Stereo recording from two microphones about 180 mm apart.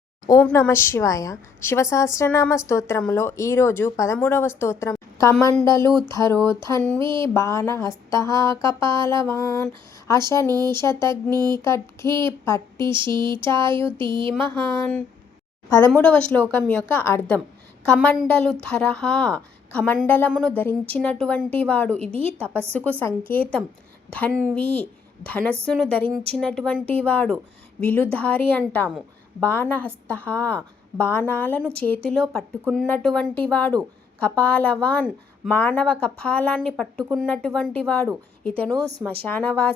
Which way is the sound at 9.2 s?
15° left (ahead or behind).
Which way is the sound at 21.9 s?
35° right (ahead or behind).